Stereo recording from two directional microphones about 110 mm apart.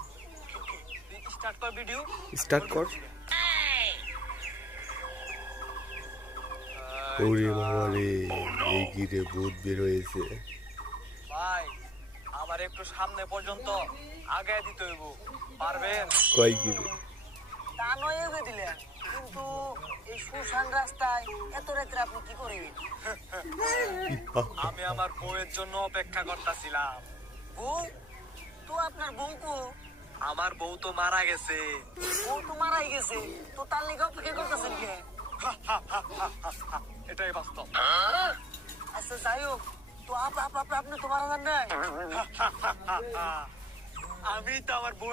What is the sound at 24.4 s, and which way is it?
Speech, 15° right (ahead or behind).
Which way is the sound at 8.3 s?
20° right (ahead or behind).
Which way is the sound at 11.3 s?
15° right (ahead or behind).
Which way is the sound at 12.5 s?
15° right (ahead or behind).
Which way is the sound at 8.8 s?
5° right (ahead or behind).